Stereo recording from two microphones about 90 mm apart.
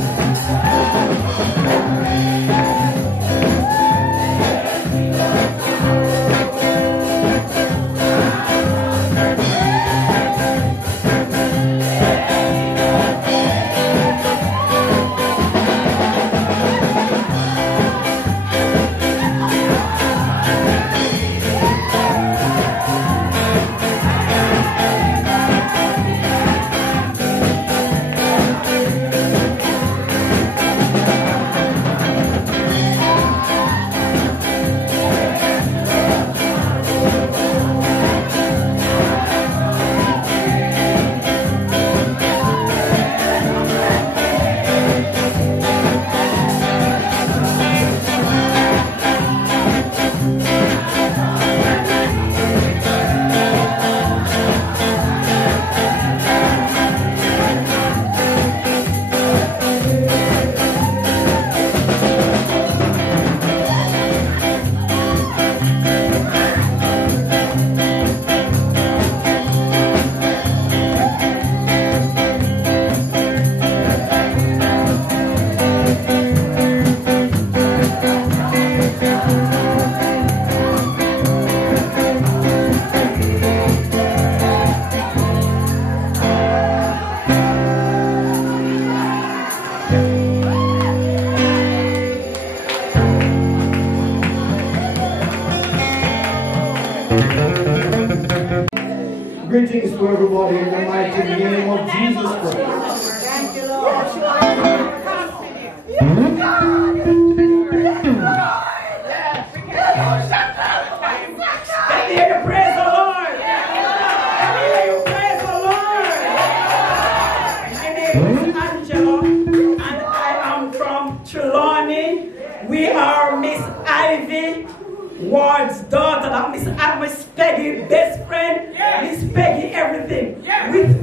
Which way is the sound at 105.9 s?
20° right (ahead or behind).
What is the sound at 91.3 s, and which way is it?
Music, 20° right (ahead or behind).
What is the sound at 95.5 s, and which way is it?
Music, 20° right (ahead or behind).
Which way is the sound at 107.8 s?
20° right (ahead or behind).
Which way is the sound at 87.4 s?
20° right (ahead or behind).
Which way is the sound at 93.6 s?
20° right (ahead or behind).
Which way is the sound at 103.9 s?
20° right (ahead or behind).